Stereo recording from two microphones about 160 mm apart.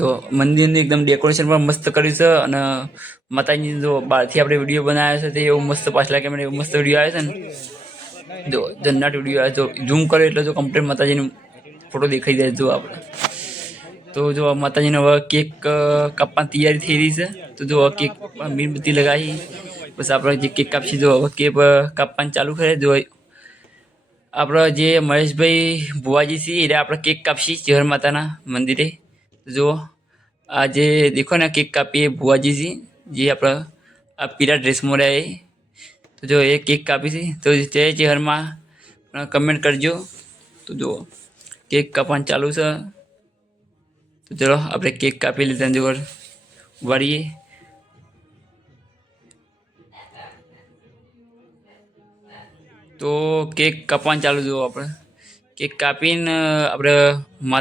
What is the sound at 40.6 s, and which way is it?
Speech, centre (ahead or behind).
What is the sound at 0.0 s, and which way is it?
Mantra, 10° right (ahead or behind).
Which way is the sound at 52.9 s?
Centre (ahead or behind).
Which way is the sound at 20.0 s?
10° right (ahead or behind).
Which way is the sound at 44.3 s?
Centre (ahead or behind).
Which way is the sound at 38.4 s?
5° right (ahead or behind).